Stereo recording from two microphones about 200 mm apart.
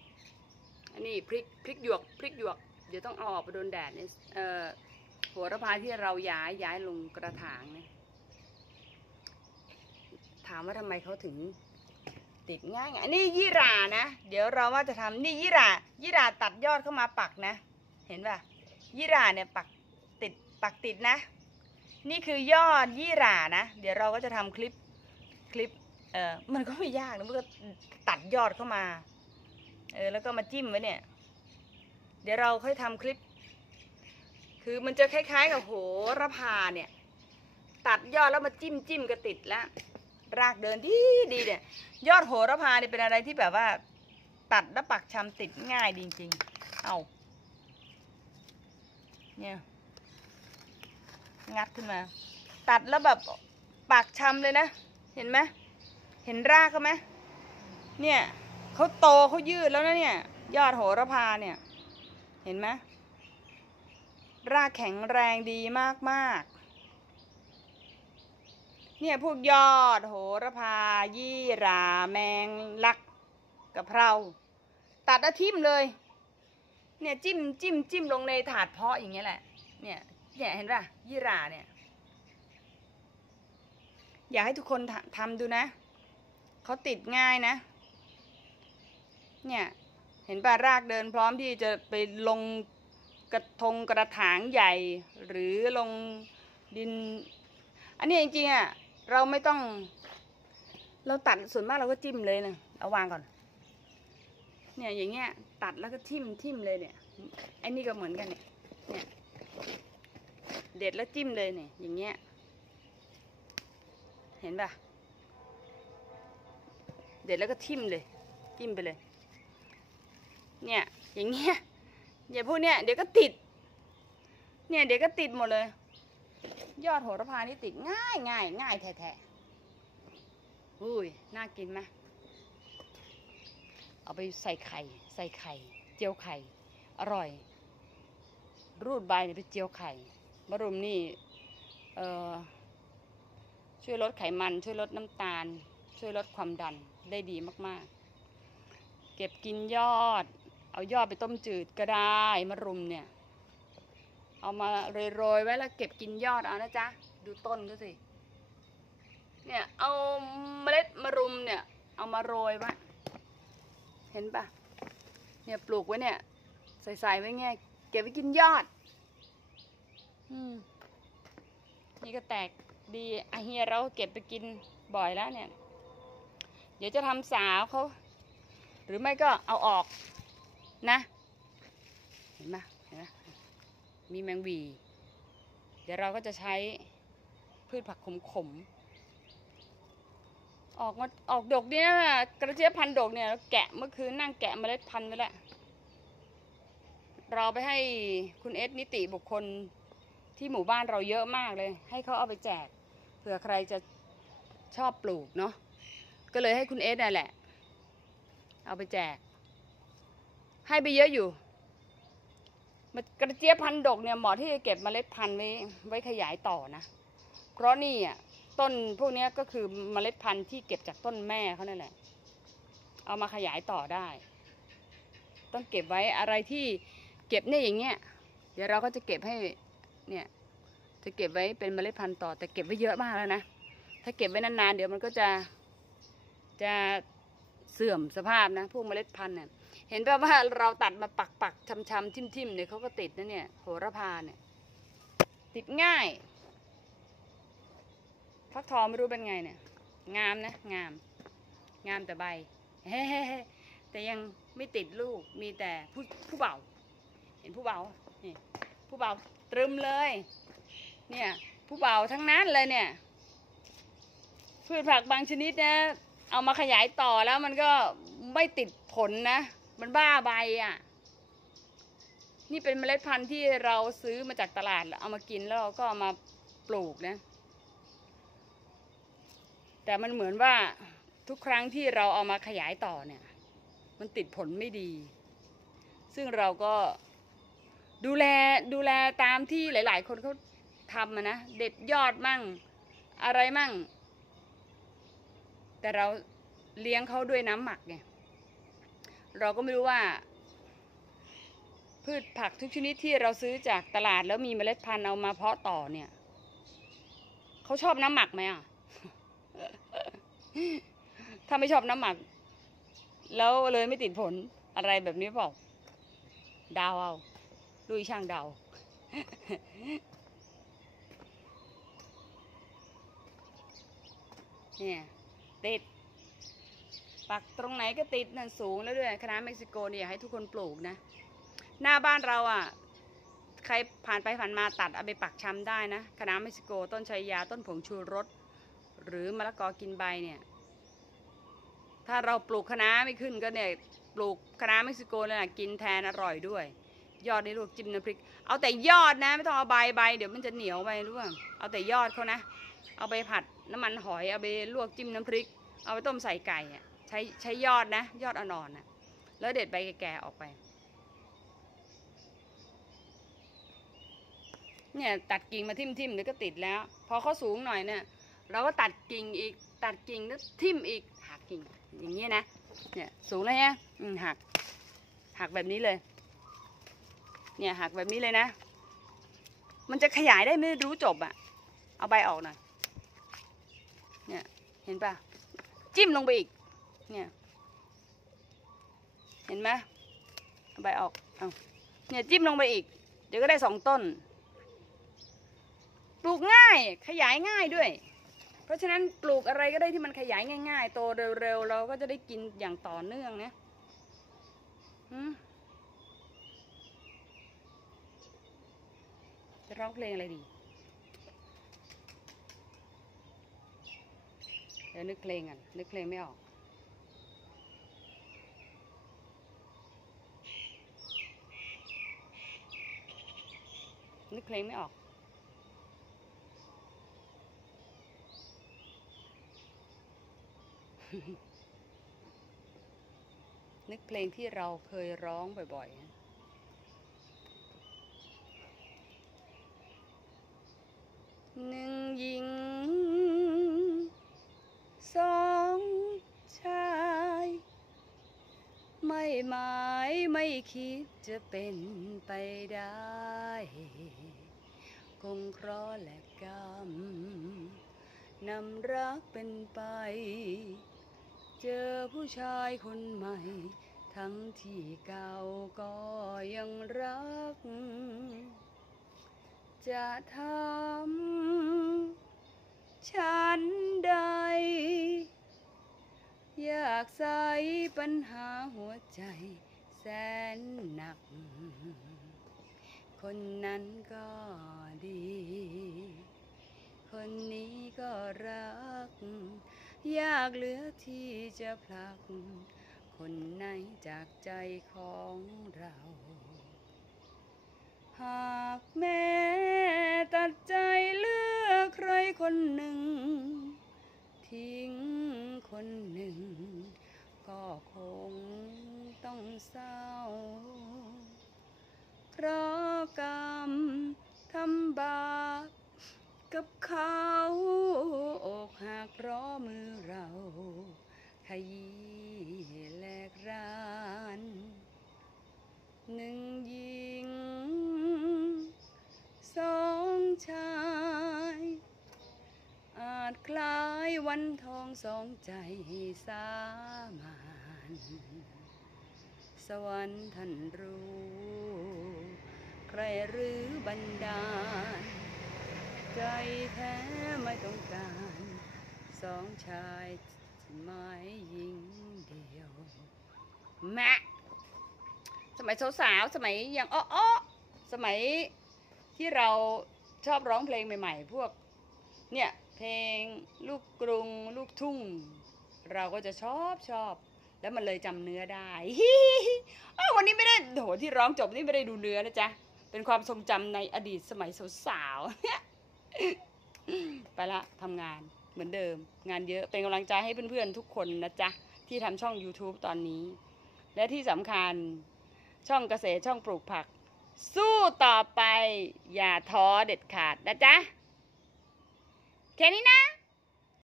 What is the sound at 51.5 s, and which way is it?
A woman's voice, 5° left (ahead or behind).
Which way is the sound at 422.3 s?
55° right (ahead or behind).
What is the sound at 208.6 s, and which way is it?
A woman's voice, 5° left (ahead or behind).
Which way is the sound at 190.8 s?
Centre (ahead or behind).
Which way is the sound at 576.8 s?
Centre (ahead or behind).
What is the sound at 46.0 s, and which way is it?
Typing, 20° right (ahead or behind).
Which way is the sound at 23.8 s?
5° left (ahead or behind).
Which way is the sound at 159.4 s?
5° right (ahead or behind).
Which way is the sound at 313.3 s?
5° left (ahead or behind).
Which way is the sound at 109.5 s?
25° right (ahead or behind).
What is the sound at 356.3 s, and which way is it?
A woman's voice, centre (ahead or behind).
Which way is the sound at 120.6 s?
Centre (ahead or behind).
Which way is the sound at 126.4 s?
30° right (ahead or behind).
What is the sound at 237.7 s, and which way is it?
Speech, 10° right (ahead or behind).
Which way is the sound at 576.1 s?
Centre (ahead or behind).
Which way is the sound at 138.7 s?
5° left (ahead or behind).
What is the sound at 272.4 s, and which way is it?
A woman's voice, 5° right (ahead or behind).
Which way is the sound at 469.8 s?
5° left (ahead or behind).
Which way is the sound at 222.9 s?
10° left (ahead or behind).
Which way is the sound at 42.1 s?
Centre (ahead or behind).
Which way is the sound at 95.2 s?
Centre (ahead or behind).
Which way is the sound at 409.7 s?
5° left (ahead or behind).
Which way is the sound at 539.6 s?
Centre (ahead or behind).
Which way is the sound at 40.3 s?
15° left (ahead or behind).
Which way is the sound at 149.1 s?
5° left (ahead or behind).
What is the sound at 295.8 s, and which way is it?
Speech, centre (ahead or behind).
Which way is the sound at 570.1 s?
Centre (ahead or behind).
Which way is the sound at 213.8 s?
10° left (ahead or behind).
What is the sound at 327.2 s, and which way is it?
A woman's voice, 5° left (ahead or behind).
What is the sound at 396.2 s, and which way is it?
A woman's voice, 5° left (ahead or behind).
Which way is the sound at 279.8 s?
5° left (ahead or behind).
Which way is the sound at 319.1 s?
Centre (ahead or behind).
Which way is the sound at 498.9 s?
5° right (ahead or behind).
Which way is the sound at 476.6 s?
Centre (ahead or behind).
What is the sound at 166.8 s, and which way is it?
A woman's voice, 10° right (ahead or behind).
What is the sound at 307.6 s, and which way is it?
Speech, 5° left (ahead or behind).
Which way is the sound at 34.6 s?
Centre (ahead or behind).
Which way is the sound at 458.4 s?
Centre (ahead or behind).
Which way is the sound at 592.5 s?
Centre (ahead or behind).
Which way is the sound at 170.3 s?
20° right (ahead or behind).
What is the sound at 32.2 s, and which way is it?
Speech, centre (ahead or behind).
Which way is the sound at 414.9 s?
5° left (ahead or behind).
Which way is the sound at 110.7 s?
Centre (ahead or behind).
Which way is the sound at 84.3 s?
Centre (ahead or behind).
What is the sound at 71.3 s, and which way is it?
A woman's voice, 5° right (ahead or behind).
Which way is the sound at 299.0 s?
Centre (ahead or behind).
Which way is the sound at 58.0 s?
Centre (ahead or behind).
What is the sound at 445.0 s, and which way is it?
Female singing, 5° left (ahead or behind).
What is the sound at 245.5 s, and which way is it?
Speech, 5° right (ahead or behind).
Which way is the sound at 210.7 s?
Centre (ahead or behind).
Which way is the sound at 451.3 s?
Centre (ahead or behind).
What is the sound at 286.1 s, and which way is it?
Speech, centre (ahead or behind).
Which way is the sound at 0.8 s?
Centre (ahead or behind).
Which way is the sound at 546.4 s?
Centre (ahead or behind).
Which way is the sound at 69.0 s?
Centre (ahead or behind).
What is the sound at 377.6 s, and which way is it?
A woman's voice, centre (ahead or behind).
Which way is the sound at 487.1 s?
5° left (ahead or behind).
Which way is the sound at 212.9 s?
5° left (ahead or behind).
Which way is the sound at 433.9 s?
Centre (ahead or behind).